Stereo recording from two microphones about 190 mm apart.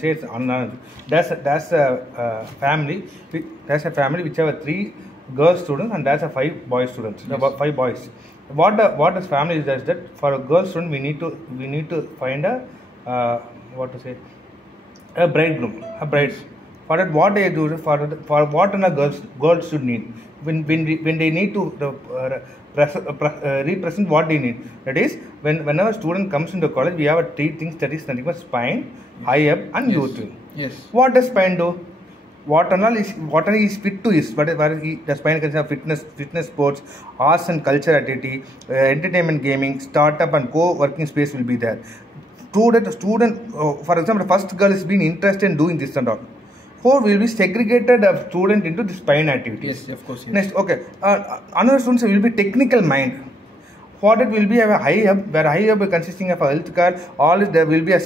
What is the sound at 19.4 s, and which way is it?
A man's voice, 10° right (ahead or behind).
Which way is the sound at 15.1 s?
10° right (ahead or behind).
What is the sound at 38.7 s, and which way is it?
Speech, 15° right (ahead or behind).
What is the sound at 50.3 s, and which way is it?
Speech, 15° right (ahead or behind).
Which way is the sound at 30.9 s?
15° right (ahead or behind).